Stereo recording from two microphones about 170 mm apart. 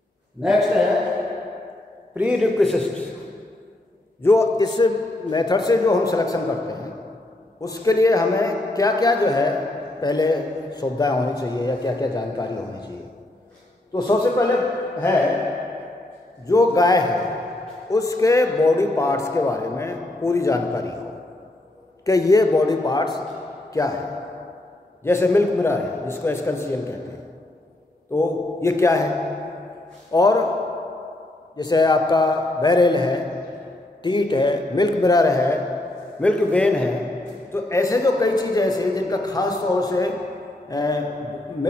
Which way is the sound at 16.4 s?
20° left (ahead or behind).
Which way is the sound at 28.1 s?
15° left (ahead or behind).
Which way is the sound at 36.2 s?
5° left (ahead or behind).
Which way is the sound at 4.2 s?
15° left (ahead or behind).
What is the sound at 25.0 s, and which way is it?
A man's voice, 15° left (ahead or behind).